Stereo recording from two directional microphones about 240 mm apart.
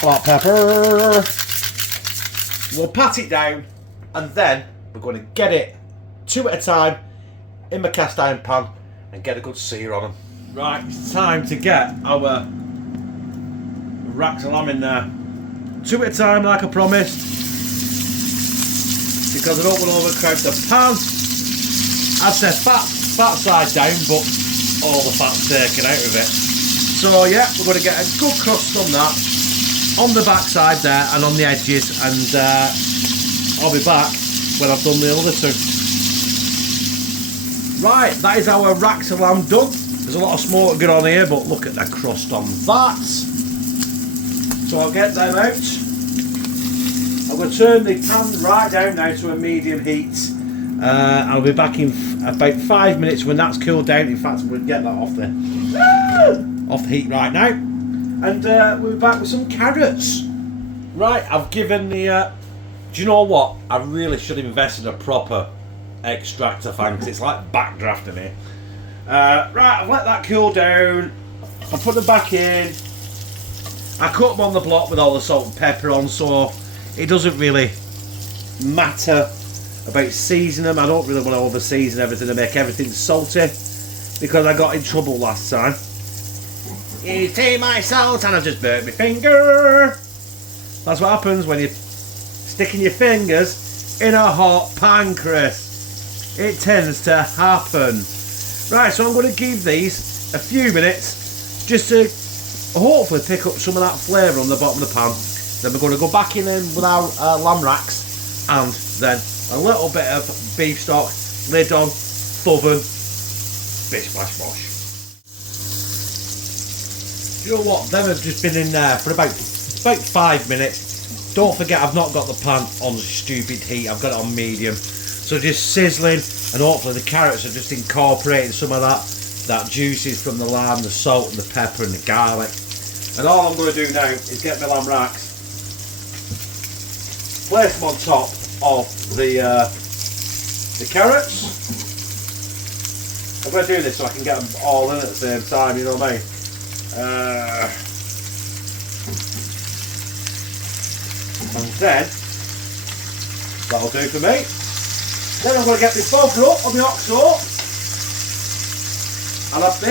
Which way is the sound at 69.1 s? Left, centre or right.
Right.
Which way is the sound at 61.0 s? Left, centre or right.
Right.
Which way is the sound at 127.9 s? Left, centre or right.
Left.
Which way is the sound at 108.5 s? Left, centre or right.
Right.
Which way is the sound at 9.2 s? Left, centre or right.
Centre.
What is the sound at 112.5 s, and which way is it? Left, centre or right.
Speech, right.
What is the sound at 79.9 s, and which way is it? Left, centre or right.
Speech, right.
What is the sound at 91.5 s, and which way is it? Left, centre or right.
Sizzle, right.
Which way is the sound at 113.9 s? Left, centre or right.
Right.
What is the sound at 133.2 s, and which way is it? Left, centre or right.
Speech, left.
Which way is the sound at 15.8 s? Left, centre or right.
Right.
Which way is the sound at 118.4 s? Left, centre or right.
Left.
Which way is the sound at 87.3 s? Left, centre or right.
Right.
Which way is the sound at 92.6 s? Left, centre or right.
Right.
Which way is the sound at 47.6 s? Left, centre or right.
Left.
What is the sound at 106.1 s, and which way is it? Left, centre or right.
Speech, right.